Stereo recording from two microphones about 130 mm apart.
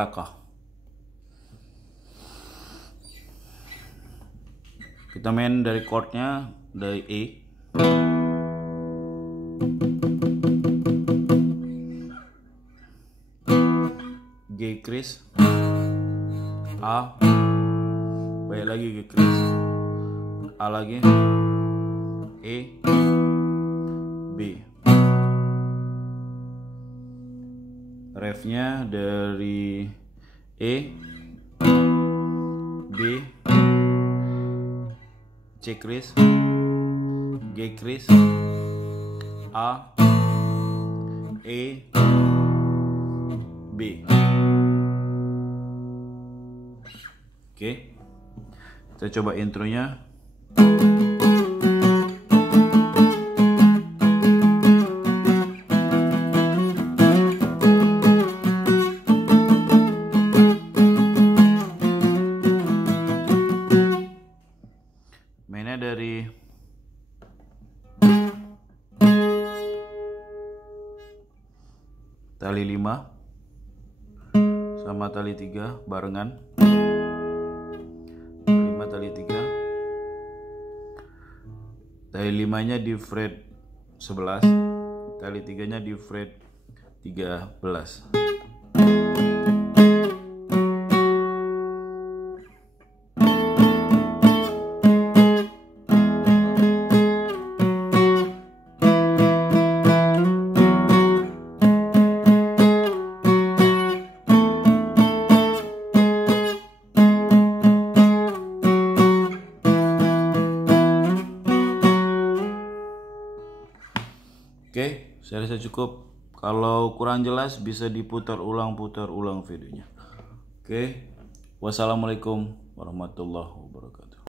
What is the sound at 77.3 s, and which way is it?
Music, 20° left (ahead or behind).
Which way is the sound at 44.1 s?
50° left (ahead or behind).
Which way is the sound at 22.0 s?
35° left (ahead or behind).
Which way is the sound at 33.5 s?
50° left (ahead or behind).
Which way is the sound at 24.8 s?
45° left (ahead or behind).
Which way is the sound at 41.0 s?
45° left (ahead or behind).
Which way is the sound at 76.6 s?
30° left (ahead or behind).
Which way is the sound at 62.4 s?
25° left (ahead or behind).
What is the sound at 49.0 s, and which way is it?
Speech, 5° left (ahead or behind).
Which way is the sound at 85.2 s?
5° left (ahead or behind).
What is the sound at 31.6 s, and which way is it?
Music, 45° left (ahead or behind).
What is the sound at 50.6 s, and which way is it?
Music, 25° left (ahead or behind).